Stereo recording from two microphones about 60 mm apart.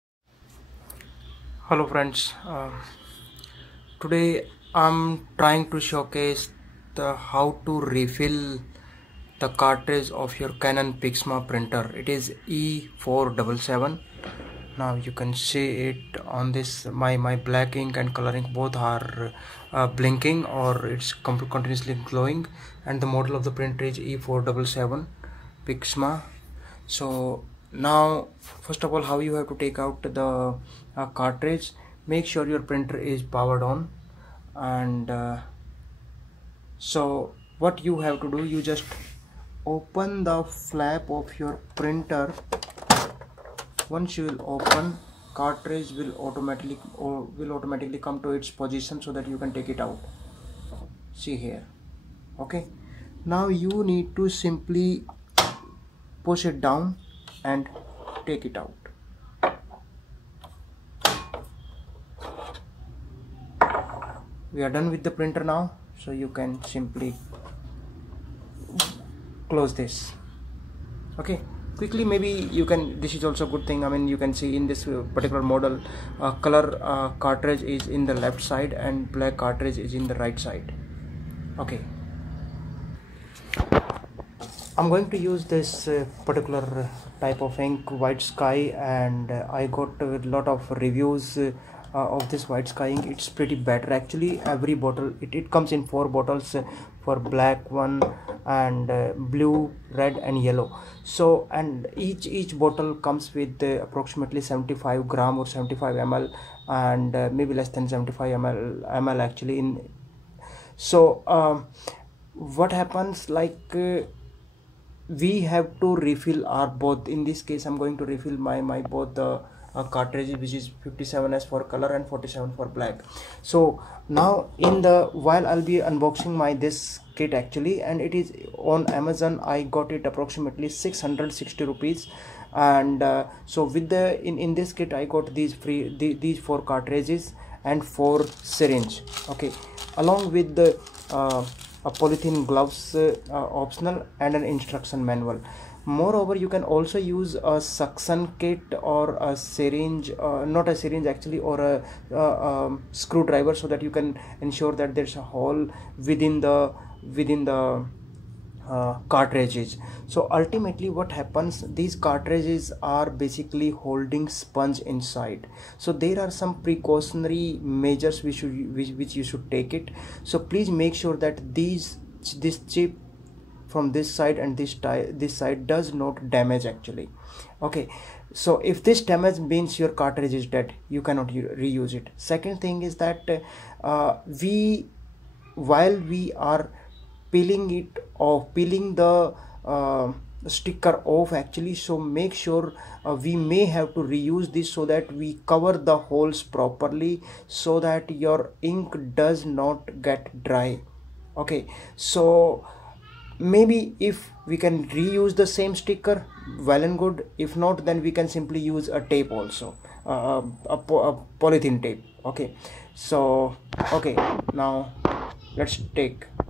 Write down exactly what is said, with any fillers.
Hello friends, uh, today I'm trying to showcase the how to refill the cartridge of your Canon Pixma printer. It is E four seven seven. Now you can see it on this, my my black ink and coloring both are uh, blinking, or it's continuously glowing, and the model of the printer is E four seven seven Pixma. So now first of all, how you have to take out the uh, cartridge. Make sure your printer is powered on, and uh, so what you have to do, you just open the flap of your printer. Once you will open, cartridge will automatically or will automatically come to its position so that you can take it out. See here. Okay, now you need to simply push it down and take it out. We are done with the printer now, so you can simply close this. Okay, quickly, maybe you can, this is also a good thing. I mean, you can see in this particular model, uh, color uh, cartridge is in the left side and black cartridge is in the right side. Okay, I'm going to use this uh, particular type of ink, White Sky, and uh, I got a lot of reviews uh, uh, of this White Sky ink. It's pretty better actually. Every bottle, it, it comes in four bottles uh, for black one and uh, blue, red and yellow. So, and each each bottle comes with uh, approximately seventy-five gram or seventy-five milliliters, and uh, maybe less than seventy-five milliliters actually in. So um, what happens, like uh, we have to refill our both. In this case, I'm going to refill my my both the uh, cartridges, which is fifty-seven S for color and forty-seven for black. So now in the while I'll be unboxing my this kit actually, and it is on Amazon. I got it approximately six hundred sixty rupees, and uh, so with the in in this kit I got these free the, these four cartridges and four syringe. Okay, along with the uh, a polythene gloves uh, uh, optional and an instruction manual. Moreover, you can also use a suction kit or a syringe, uh, not a syringe actually, or a uh, um, screwdriver, so that you can ensure that there's a hole within the within the uh, cartridges. So ultimately what happens, these cartridges are basically holding sponge inside, so there are some precautionary measures which should which, which you should take it. So please make sure that these this chip from this side and this this side does not damage actually. Okay, so if this damage means your cartridge is dead, you cannot reuse it. Second thing is that uh, we while we are peeling it off, peeling the uh, sticker off actually, so make sure uh, we may have to reuse this, so that we cover the holes properly so that your ink does not get dry. Okay, so maybe if we can reuse the same sticker, well and good. If not, then we can simply use a tape also, uh, a, a polythene tape. Okay, so okay, now let's take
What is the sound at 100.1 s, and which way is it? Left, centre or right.
Speech, left.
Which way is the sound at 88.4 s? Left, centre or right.
Left.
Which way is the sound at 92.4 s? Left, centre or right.
Left.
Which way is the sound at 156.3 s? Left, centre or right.
Left.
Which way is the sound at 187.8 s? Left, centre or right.
Left.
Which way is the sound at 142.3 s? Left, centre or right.
Left.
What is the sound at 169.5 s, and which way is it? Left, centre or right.
Speech, left.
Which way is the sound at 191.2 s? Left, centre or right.
Left.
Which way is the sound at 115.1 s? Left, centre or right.
Left.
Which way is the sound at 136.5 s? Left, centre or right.
Left.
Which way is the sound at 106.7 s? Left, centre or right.
Left.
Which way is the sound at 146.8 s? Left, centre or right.
Left.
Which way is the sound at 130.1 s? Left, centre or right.
Left.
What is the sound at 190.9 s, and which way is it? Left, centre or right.
Speech, left.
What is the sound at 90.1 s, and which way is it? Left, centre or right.
Speech, left.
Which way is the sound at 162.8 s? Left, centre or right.
Left.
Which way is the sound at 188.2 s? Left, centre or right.
Left.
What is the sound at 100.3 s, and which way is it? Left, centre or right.
Speech, left.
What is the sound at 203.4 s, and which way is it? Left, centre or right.
Speech, left.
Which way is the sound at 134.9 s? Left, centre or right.
Left.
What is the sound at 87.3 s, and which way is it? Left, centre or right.
Speech, centre.